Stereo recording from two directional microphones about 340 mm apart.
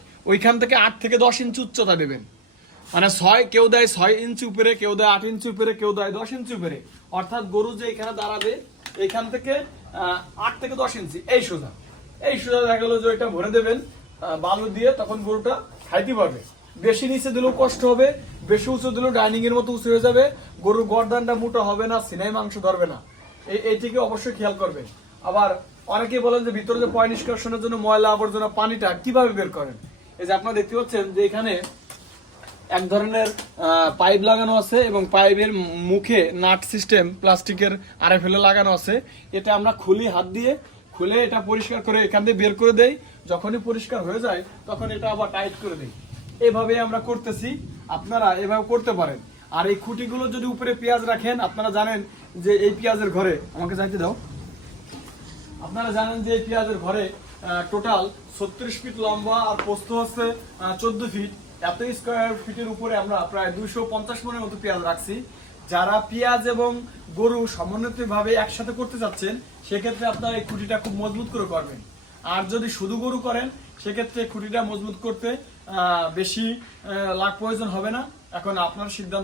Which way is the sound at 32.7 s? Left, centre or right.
Centre.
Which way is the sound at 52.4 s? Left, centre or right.
Centre.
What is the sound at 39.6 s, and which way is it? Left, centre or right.
Speech, centre.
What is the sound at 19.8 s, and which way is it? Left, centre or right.
A man's voice, centre.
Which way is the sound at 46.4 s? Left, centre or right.
Centre.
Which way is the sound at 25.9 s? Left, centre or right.
Centre.